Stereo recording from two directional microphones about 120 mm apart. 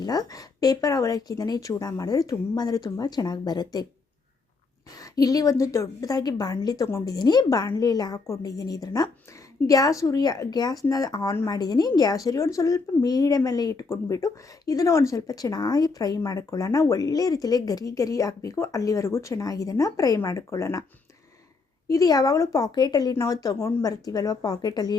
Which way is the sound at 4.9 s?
30° left (ahead or behind).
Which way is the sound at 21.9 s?
30° left (ahead or behind).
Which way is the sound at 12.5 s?
30° left (ahead or behind).